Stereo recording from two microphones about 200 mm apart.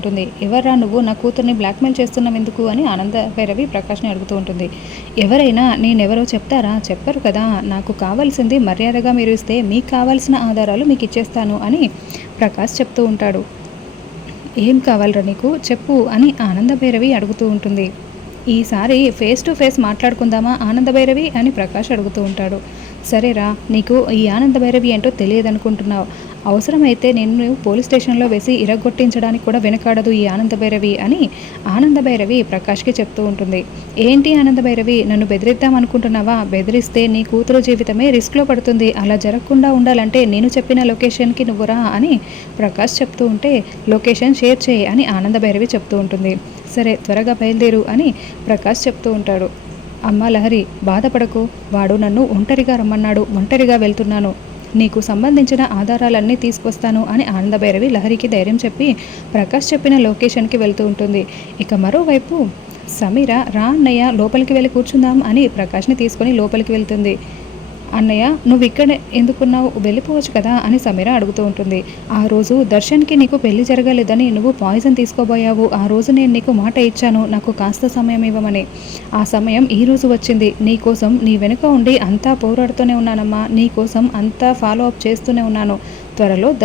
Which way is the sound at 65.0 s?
35° left (ahead or behind).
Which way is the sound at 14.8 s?
40° left (ahead or behind).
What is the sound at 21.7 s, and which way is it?
A woman's voice, 40° left (ahead or behind).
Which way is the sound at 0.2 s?
35° left (ahead or behind).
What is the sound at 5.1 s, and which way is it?
Speech, 40° left (ahead or behind).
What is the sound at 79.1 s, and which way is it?
Speech, 40° left (ahead or behind).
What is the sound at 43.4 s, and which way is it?
Speech, 45° left (ahead or behind).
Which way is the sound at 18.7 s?
40° left (ahead or behind).